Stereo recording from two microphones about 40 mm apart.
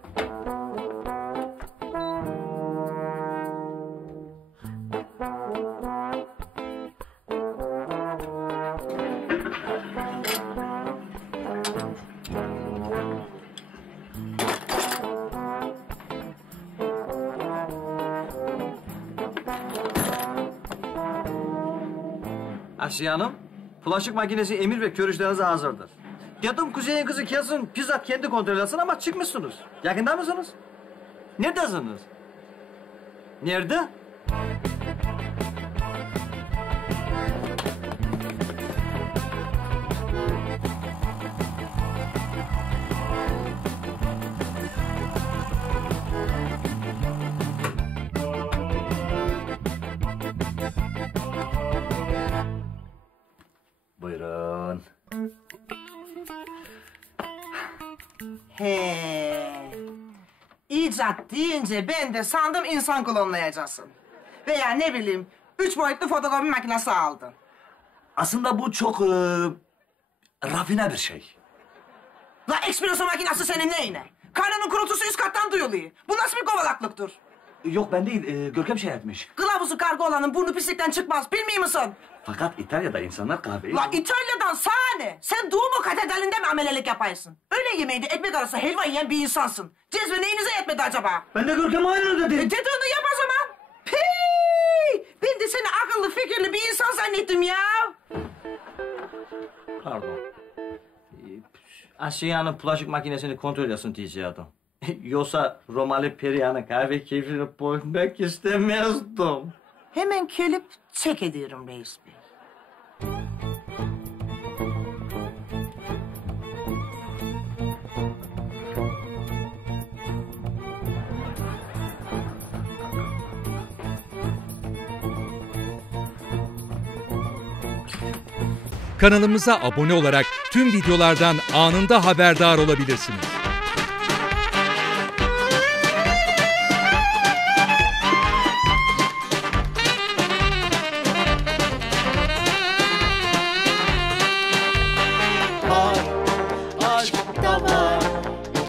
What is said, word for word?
Asiye Hanım, bulaşık makinesi emir ve körüşlerinize hazırdır. Dedim Kuzey'in kızı kesin bizzat kendi kontrol etsin ama çıkmışsınız. Yakında mısınız? Neredesiniz? Nerede? Buyurun. He. İcat deyince ben de sandım insan klonlayacaksın. Veya ne bileyim, üç boyutlu fotokopi makinesi aldın. Aslında bu çok e, rafine bir şey. La espresso makinesi senin neyine? Karnının kurultusu üst kattan duyuluyor. Bu nasıl bir kovalaklıktır? Yok ben değil, e, Görkem şey etmiş. Kılavuzu kargo olanın burnu pislikten çıkmaz, bilmiyor musun? Fakat İtalya'da insanlar kahveyi... La İtalya'dan sana ne? Sen Duomo katedralinde mi amelelik yaparsın? Öğle yemeğinde ekmek arası helva yiyen bir insansın. Cezve neyinize yetmedi acaba? Ben de Görkem aynı dedim. E, dediğini yap o zaman. Pii! Ben de seni akıllı fikirli bir insan zannettim ya. Pardon. Asiye Hanım bulaşık makinesini kontrol etsin diyecektim. Yoksa Romalı Perihan'ın kahve keyfini bozmak istemezdim. Hemen gelip çek ediyorum reis bey. Kanalımıza abone olarak tüm videolardan anında haberdar olabilirsiniz.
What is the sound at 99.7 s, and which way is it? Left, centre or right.
Music, left.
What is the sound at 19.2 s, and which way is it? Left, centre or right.
Music, left.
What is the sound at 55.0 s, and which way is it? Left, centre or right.
Music, left.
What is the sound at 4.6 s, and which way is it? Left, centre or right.
Music, left.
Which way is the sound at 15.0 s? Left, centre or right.
Left.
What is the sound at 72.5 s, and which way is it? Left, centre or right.
A man's voice, centre.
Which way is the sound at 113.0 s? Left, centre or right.
Left.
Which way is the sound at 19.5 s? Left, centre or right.
Right.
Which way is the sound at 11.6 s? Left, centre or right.
Right.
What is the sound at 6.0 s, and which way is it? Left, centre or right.
Music, left.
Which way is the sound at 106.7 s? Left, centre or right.
Right.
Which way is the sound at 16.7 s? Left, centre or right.
Left.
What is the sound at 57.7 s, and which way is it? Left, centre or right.
Music, left.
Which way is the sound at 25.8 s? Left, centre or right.
Right.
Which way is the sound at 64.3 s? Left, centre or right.
Right.